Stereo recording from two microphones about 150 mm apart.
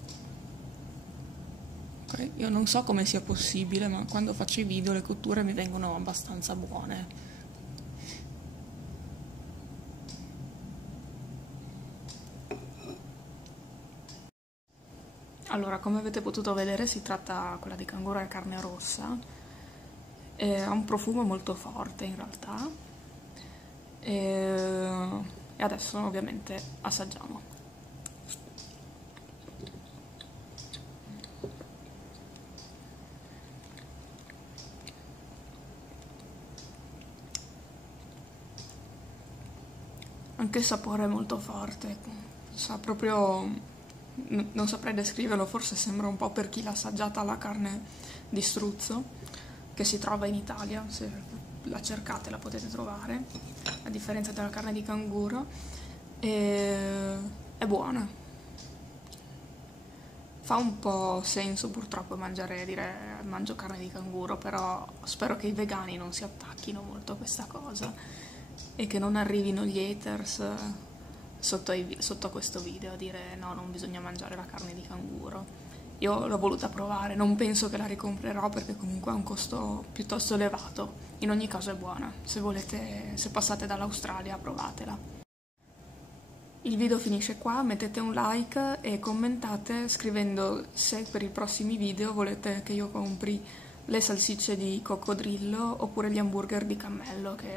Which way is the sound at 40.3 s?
10° left (ahead or behind).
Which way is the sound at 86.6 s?
10° left (ahead or behind).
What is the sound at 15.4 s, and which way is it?
A woman's voice, 5° left (ahead or behind).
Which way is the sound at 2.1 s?
65° right (ahead or behind).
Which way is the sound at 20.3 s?
5° left (ahead or behind).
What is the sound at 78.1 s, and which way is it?
Speech, centre (ahead or behind).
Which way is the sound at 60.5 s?
5° left (ahead or behind).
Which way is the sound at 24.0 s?
5° left (ahead or behind).